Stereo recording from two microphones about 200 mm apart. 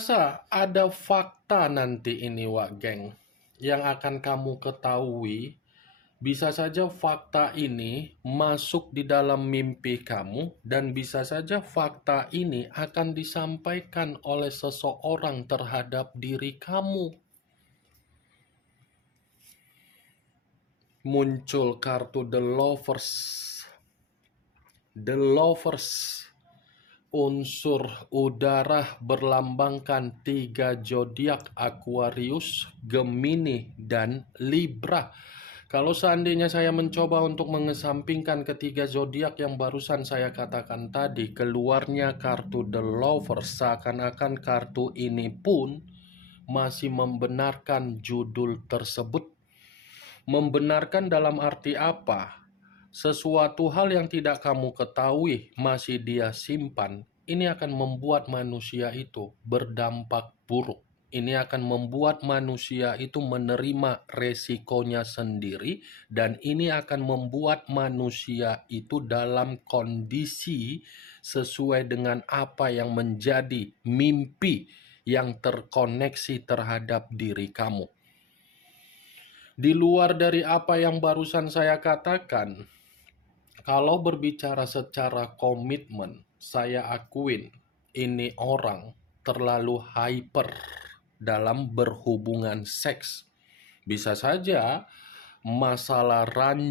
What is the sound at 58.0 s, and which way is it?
Speech, 45° left (ahead or behind).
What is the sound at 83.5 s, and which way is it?
Speech, 45° left (ahead or behind).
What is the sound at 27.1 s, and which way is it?
Speech, 40° left (ahead or behind).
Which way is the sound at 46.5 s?
45° left (ahead or behind).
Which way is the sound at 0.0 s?
45° left (ahead or behind).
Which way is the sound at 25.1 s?
55° left (ahead or behind).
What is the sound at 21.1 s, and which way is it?
Speech, 60° left (ahead or behind).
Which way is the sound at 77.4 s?
55° left (ahead or behind).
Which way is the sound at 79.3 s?
45° left (ahead or behind).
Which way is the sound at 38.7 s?
50° left (ahead or behind).